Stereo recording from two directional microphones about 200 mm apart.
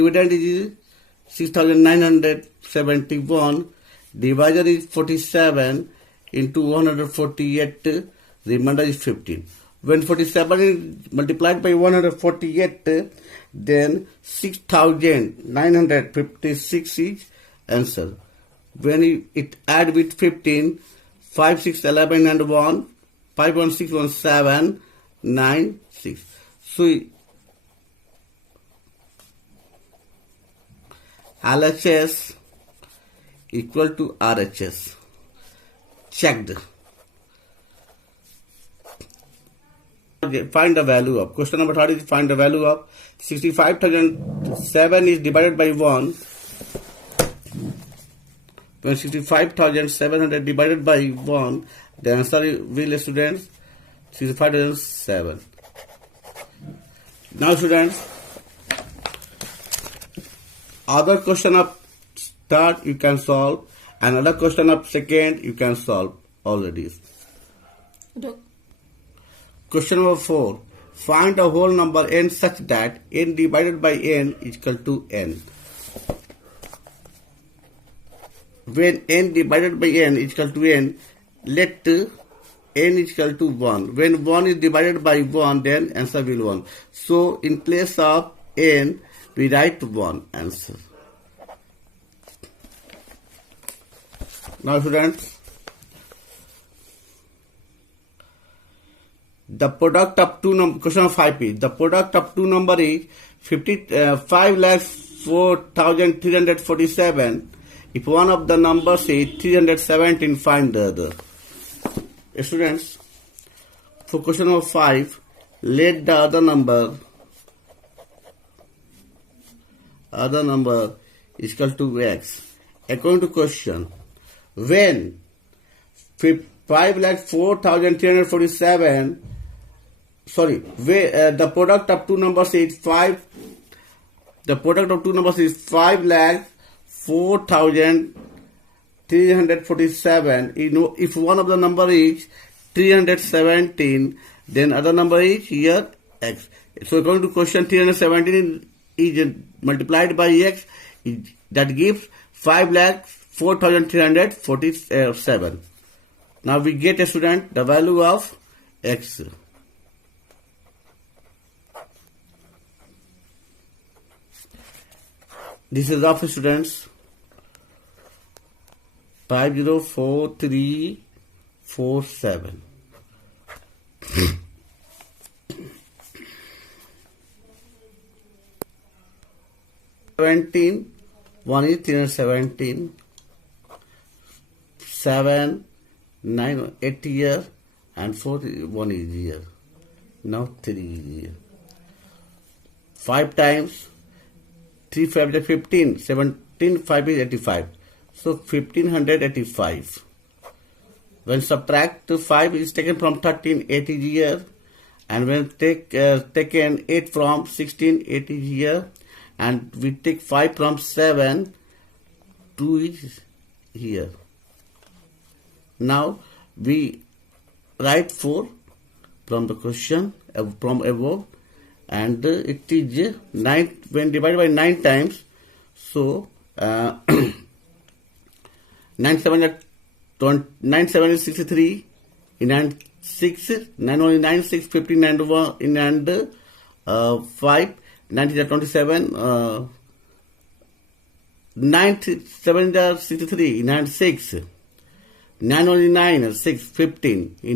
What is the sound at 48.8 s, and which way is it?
Speech, 50° left (ahead or behind).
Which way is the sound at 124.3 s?
50° left (ahead or behind).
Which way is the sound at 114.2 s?
45° left (ahead or behind).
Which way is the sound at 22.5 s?
50° left (ahead or behind).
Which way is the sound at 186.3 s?
45° left (ahead or behind).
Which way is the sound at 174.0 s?
45° left (ahead or behind).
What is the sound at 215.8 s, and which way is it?
Speech, 45° left (ahead or behind).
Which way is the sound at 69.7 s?
45° left (ahead or behind).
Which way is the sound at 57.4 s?
45° left (ahead or behind).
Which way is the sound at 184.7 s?
45° left (ahead or behind).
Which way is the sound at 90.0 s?
45° left (ahead or behind).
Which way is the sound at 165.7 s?
40° left (ahead or behind).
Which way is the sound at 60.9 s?
40° left (ahead or behind).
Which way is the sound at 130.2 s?
50° left (ahead or behind).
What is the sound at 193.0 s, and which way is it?
Speech, 45° left (ahead or behind).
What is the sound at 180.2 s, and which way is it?
Speech, 45° left (ahead or behind).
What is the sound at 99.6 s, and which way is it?
Speech, 40° left (ahead or behind).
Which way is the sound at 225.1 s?
40° left (ahead or behind).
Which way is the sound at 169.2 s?
45° left (ahead or behind).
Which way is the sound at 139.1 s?
50° left (ahead or behind).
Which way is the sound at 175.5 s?
45° left (ahead or behind).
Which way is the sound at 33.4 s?
50° left (ahead or behind).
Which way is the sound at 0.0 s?
45° left (ahead or behind).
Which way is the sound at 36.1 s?
45° left (ahead or behind).